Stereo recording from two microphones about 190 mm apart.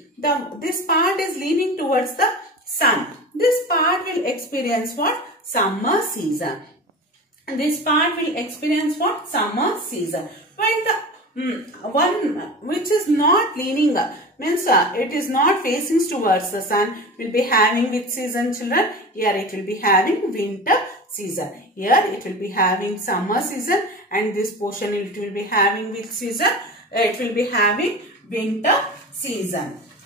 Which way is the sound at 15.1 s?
50° left (ahead or behind).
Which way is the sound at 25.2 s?
45° left (ahead or behind).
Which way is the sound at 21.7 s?
50° left (ahead or behind).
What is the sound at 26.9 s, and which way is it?
A woman's voice, 55° left (ahead or behind).